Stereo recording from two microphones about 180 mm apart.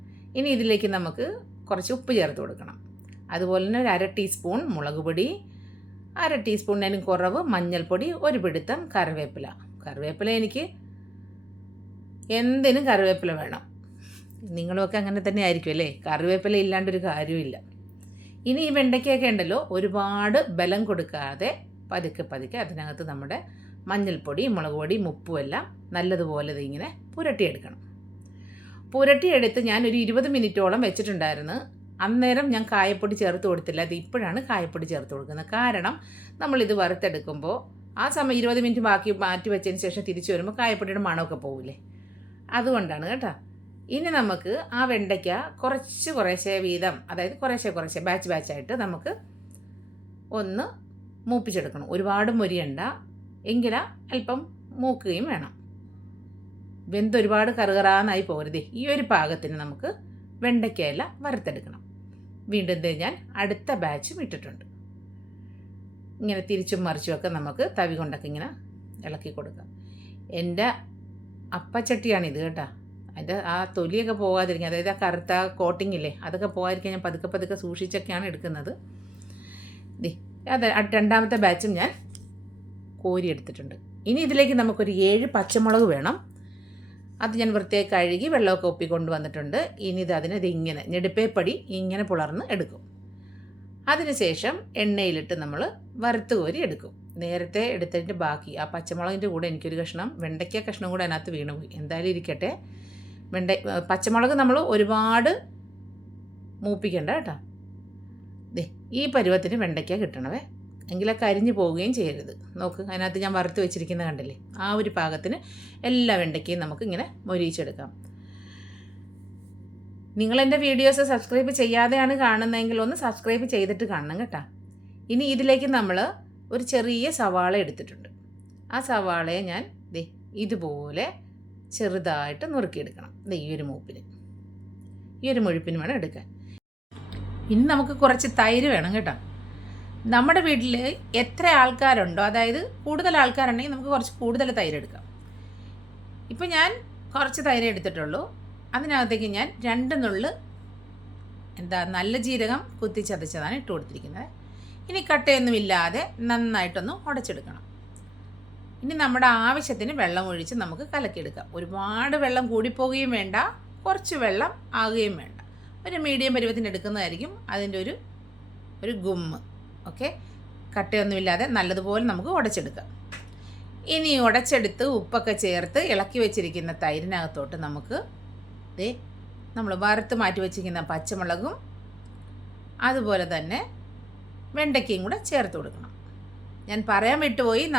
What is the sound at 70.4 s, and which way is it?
Speech, 5° right (ahead or behind).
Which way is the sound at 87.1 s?
5° right (ahead or behind).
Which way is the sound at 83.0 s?
5° right (ahead or behind).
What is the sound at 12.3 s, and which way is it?
Speech, 5° right (ahead or behind).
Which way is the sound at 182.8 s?
Centre (ahead or behind).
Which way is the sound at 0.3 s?
10° right (ahead or behind).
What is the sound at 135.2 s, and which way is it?
A woman's voice, 5° right (ahead or behind).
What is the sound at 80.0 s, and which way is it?
Speech, 10° right (ahead or behind).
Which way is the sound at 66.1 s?
10° right (ahead or behind).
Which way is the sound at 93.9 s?
5° right (ahead or behind).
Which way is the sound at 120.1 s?
5° right (ahead or behind).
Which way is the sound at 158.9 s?
Centre (ahead or behind).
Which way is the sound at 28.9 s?
10° right (ahead or behind).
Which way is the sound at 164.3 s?
5° right (ahead or behind).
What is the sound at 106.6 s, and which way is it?
A woman's voice, centre (ahead or behind).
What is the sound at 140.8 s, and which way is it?
A woman's voice, 5° right (ahead or behind).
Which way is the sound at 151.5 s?
Centre (ahead or behind).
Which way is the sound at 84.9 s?
20° right (ahead or behind).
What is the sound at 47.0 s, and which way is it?
Speech, 10° right (ahead or behind).